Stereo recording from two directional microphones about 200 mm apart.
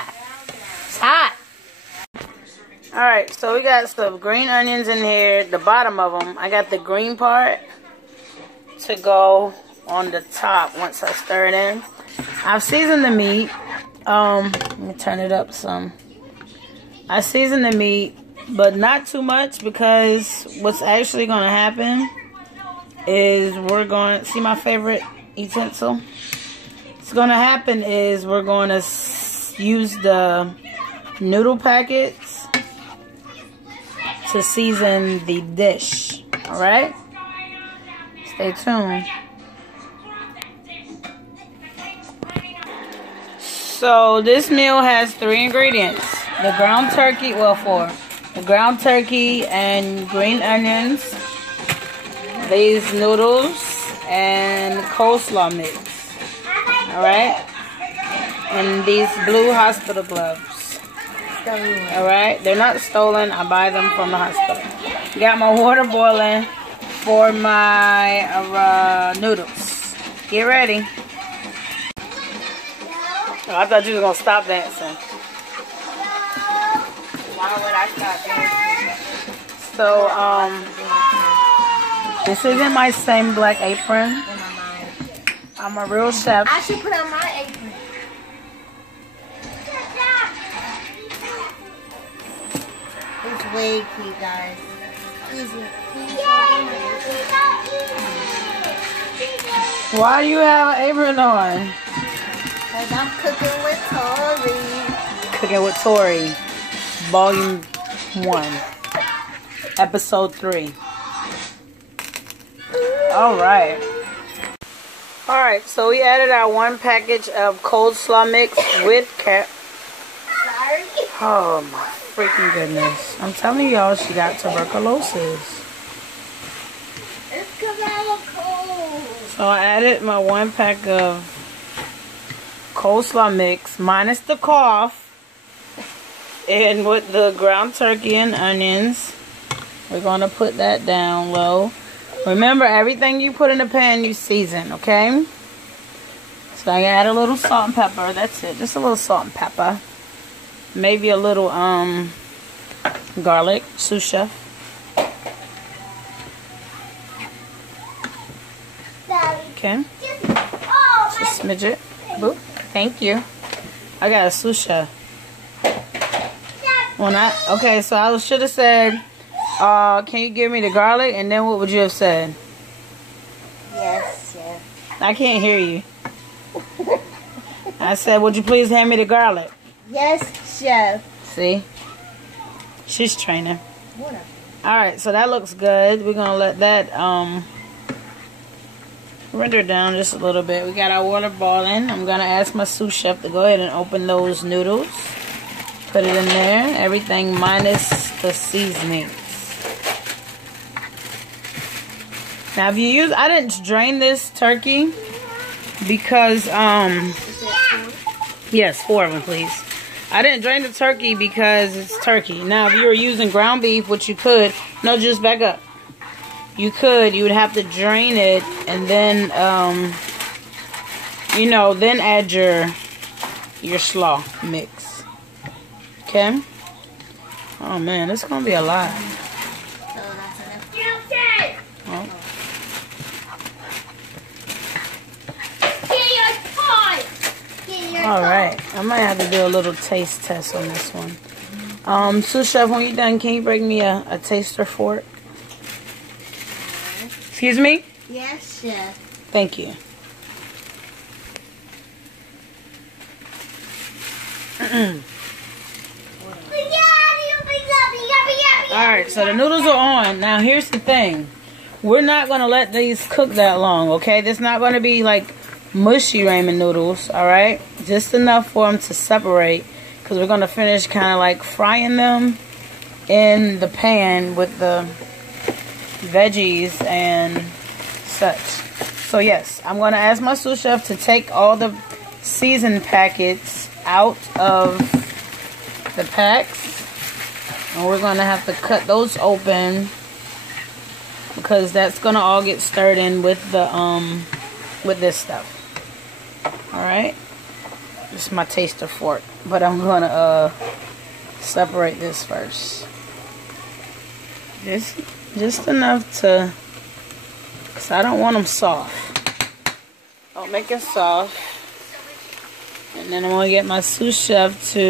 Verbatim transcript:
It's hot. Alright, so we got some green onions in here, the bottom of them. I got the green part to go on the top once I stir it in. I've seasoned the meat. Um, let me turn it up some. I seasoned the meat, but not too much, because what's actually going to happen is we're going to, see my favorite utensil? What's going to happen is we're going to use the noodle packets to season the dish. Alright? Stay tuned. So this meal has three ingredients. The ground turkey, well four. The ground turkey and green onions, these noodles, and coleslaw mix. Alright? And these blue hospital gloves. Alright? They're not stolen. I buy them from the hospital. Got my water boiling for my uh, noodles. Get ready. Oh, I thought you were going to stop dancing. Why would I stop dancing? So, um, this isn't my same black apron. I'm a real chef. I should put on my apron. It's way cute, guys. Easy. Why do you have an apron on? Because I'm cooking with Tori. Cooking with Tori. Volume one. Episode three. Alright. Alright, so we added our one package of coleslaw mix with cap. Sorry. Oh my freaking goodness. I'm telling y'all, she got tuberculosis. It's because I have a cold. So I added my one pack of coleslaw mix, minus the cough, and with the ground turkey and onions. We're going to put that down low. Remember, everything you put in the pan, you season, okay? So I add a little salt and pepper. That's it. Just a little salt and pepper. Maybe a little um garlic, sous chef. Okay. Just smidge it. Boop. Thank you. I got a sous chef. When I okay, so I should have said, uh, can you give me the garlic? And then what would you have said? Yes, yes. I can't hear you. I said, would you please hand me the garlic? Yes, chef. See? She's training. Whatever. Alright, so that looks good. We're going to let that um, render down just a little bit. We got our water boiling. I'm going to ask my sous chef to go ahead and open those noodles. Put it in there. Everything minus the seasonings. Now, if you use, I didn't drain this turkey because, um, yes, four of them, please. I didn't drain the turkey because it's turkey. Now, if you were using ground beef, which you could, no, just back up. You could, you would have to drain it and then, um, you know, then add your, your slaw mix. Okay? Oh, man, this is going to be a lot. Oh. Alright, I might have to do a little taste test on this one. Um, sous chef, when you're done, can you bring me a, a taster fork? Excuse me? Yes, chef. Thank you. Alright, so the noodles are on. Now, here's the thing. We're not going to let these cook that long, okay? This is not going to be like mushy ramen noodles, alright? Just enough for them to separate, because we're going to finish kind of like frying them in the pan with the veggies and such. So yes, I'm going to ask my sous chef to take all the seasoned packets out of the packs, and we're going to have to cut those open because that's going to all get stirred in with the um with this stuff. Alright, this is my taster fork, but I'm gonna uh, separate this first. Just, just enough to, because I don't want them soft. Don't make it soft. And then I'm gonna get my sous chef to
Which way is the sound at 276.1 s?
10° right (ahead or behind).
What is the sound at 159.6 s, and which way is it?
Speech, 20° right (ahead or behind).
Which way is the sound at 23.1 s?
40° right (ahead or behind).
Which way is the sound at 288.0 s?
20° right (ahead or behind).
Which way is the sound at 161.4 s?
20° right (ahead or behind).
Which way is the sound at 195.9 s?
25° right (ahead or behind).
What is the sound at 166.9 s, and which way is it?
Speech, 30° right (ahead or behind).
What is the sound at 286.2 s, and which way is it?
Speech, 25° right (ahead or behind).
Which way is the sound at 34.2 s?
40° right (ahead or behind).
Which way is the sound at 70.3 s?
10° right (ahead or behind).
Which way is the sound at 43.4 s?
Centre (ahead or behind).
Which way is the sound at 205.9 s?
15° right (ahead or behind).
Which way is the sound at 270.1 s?
15° right (ahead or behind).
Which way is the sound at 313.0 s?
20° right (ahead or behind).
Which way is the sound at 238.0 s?
15° right (ahead or behind).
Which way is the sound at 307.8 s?
15° right (ahead or behind).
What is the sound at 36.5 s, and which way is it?
Speech, 25° right (ahead or behind).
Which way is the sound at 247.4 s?
5° right (ahead or behind).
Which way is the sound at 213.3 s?
15° right (ahead or behind).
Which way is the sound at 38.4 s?
15° right (ahead or behind).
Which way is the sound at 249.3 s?
25° right (ahead or behind).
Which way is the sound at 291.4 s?
25° right (ahead or behind).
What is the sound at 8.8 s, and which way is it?
A woman's voice, 15° right (ahead or behind).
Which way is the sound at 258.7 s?
15° right (ahead or behind).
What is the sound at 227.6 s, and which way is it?
Speech, 20° right (ahead or behind).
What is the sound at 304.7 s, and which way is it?
Speech, 15° right (ahead or behind).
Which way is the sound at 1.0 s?
Centre (ahead or behind).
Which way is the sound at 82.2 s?
5° right (ahead or behind).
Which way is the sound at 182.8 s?
40° right (ahead or behind).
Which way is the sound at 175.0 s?
30° right (ahead or behind).